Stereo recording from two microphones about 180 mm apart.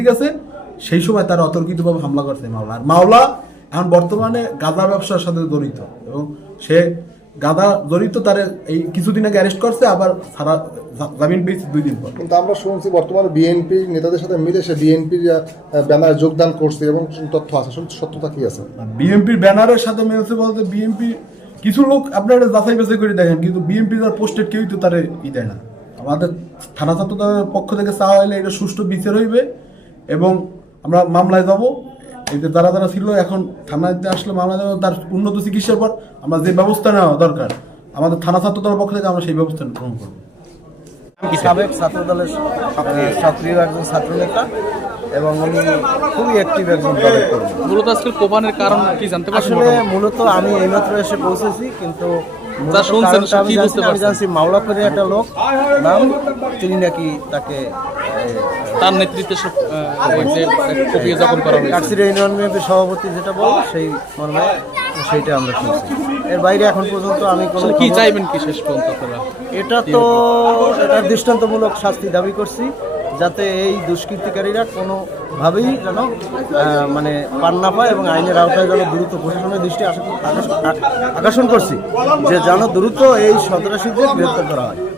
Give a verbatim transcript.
ঠিক আছে, সেই সময় তারা অতর্কিতভাবে হামলা করছে মাওলা। আর মাওলা এখন বর্তমানে গাঁজা ব্যবসার সাথে জড়িত এবং সে গাঁজা জড়িত, তার এই কিছুদিন আগে অ্যারেস্ট করছে, আবার সারা জামিন পেয়েছে দুই দিন পর। কিন্তু আমরা শুনছি বর্তমানে বিএনপি নেতাদের সাথে মিলে সে বিএনপির ব্যানারে যোগদান করছে এবং তথ্য আছে, সত্যতা কি আছে? বিএনপির ব্যানারের সাথে মিলেছে বলতে বিএনপি কিছু লোক আপনারা যাচাই বাছাই করে দেখেন, কিন্তু বিএনপি যার পোস্টেড কেউই তো তারে ই দেয় না। আমাদের থানা ছাত্রদের পক্ষ থেকে চাওয়া হলে এটা সুষ্ঠু বিচার হইবে এবং আমরা মামলায় যাব। এই যে যারা যারা ছিল এখন থানাতে আসলে মামলা দেবো, তার উন্নত চিকিৎসার পর আমরা যে ব্যবস্থা নেওয়া দরকার আমাদের থানা ছাত্রদলের পক্ষ থেকে আমরা সেই ব্যবস্থা গ্রহণ করবো। সাবেক ছাত্রদলের সক্রিয় একজন ছাত্রনেতা এবং উনি খুবই অ্যাক্টিভ একজন দলের কর্মী। মূলত আজকে কোপানের কারণ কি জানতে পারছেন? আসলে মূলত আমি এইমাত্র এসে পৌঁছেছি, কিন্তু আমি জানছি মাওলা করে একটা লোক নাম, তিনি নাকি তাকে তার নেতৃত্বে ইউনিয়ন বিএনপির সভাপতি যেটা বল সেই মর্মে সেইটা আমরা শুনছি। এর বাইরে এখন পর্যন্ত আমি কোনো কি চাইবেন কি শেষ পর্যন্ত? এটা তো এটা দৃষ্টান্তমূলক শাস্তি দাবি করছি, যাতে এই দুষ্কৃতিকারীরা কোনোভাবেই যেন মানে পার না পায় এবং আইনের আওতায় যেন দ্রুত প্রশাসনের দৃষ্টি আকর্ষণ করছি যে যেন দ্রুত এই সন্ত্রাসীদের গ্রেপ্তার করা হয়।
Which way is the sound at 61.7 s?
10° left (ahead or behind).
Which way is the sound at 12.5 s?
35° left (ahead or behind).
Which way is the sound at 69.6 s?
10° left (ahead or behind).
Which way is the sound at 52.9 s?
Centre (ahead or behind).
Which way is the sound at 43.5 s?
10° left (ahead or behind).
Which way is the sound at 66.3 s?
10° left (ahead or behind).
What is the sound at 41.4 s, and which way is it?
A man's voice, 10° left (ahead or behind).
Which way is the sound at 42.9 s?
10° right (ahead or behind).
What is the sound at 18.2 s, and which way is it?
A man's voice, 30° left (ahead or behind).